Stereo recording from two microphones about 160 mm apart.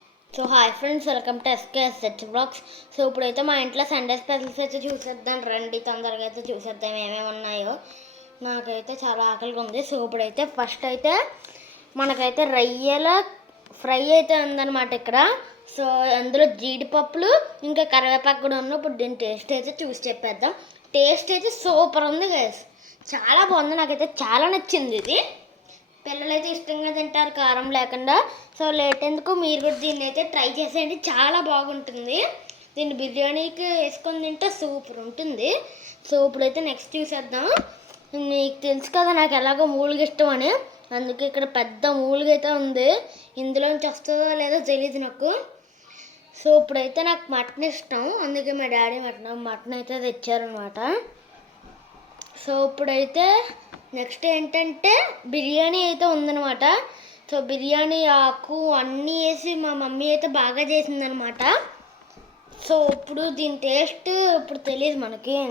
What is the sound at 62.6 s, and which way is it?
A woman's voice, 40° right (ahead or behind).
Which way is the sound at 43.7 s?
45° right (ahead or behind).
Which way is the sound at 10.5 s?
15° right (ahead or behind).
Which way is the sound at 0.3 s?
45° right (ahead or behind).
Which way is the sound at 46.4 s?
35° right (ahead or behind).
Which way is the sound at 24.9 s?
45° right (ahead or behind).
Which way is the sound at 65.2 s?
15° right (ahead or behind).